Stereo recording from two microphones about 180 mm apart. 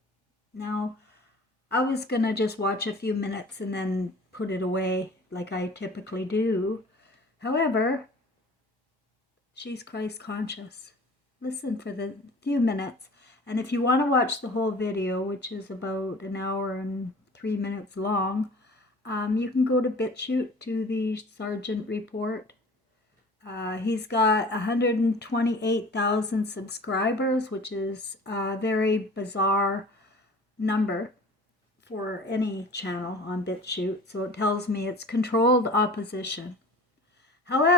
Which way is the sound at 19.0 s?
70° left (ahead or behind).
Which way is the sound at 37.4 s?
70° left (ahead or behind).